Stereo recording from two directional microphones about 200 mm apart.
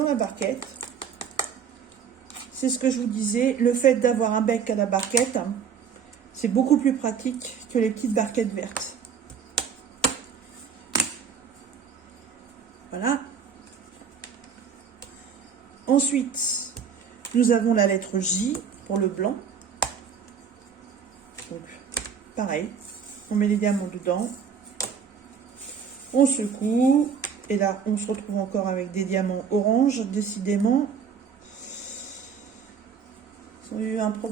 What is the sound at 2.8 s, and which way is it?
A woman's voice, 40° left (ahead or behind).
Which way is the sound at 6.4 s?
35° left (ahead or behind).